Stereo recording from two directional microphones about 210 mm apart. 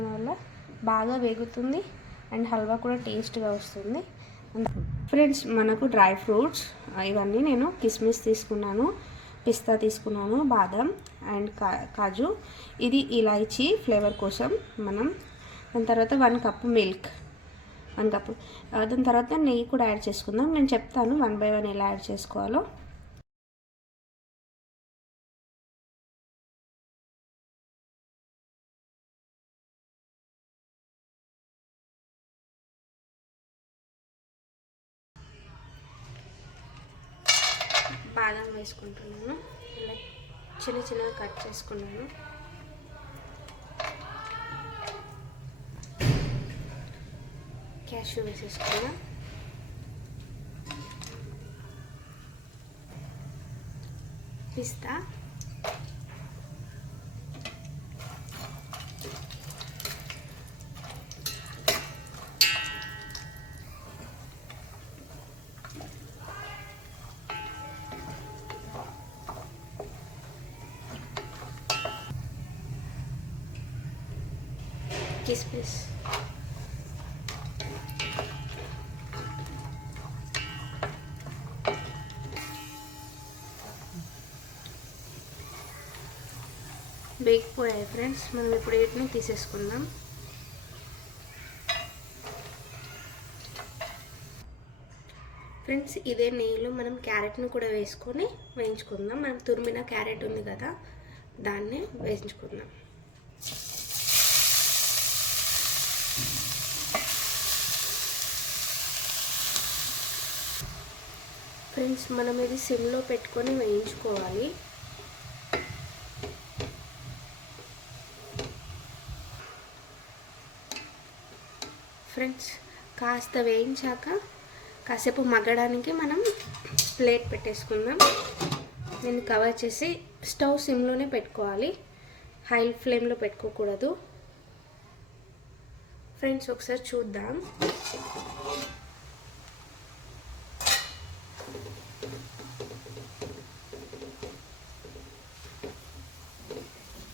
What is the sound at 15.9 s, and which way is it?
A woman's voice, 25° left (ahead or behind).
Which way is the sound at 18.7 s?
30° left (ahead or behind).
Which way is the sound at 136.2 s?
55° left (ahead or behind).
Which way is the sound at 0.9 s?
20° left (ahead or behind).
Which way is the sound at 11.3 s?
25° left (ahead or behind).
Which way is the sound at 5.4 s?
30° left (ahead or behind).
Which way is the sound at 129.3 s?
45° left (ahead or behind).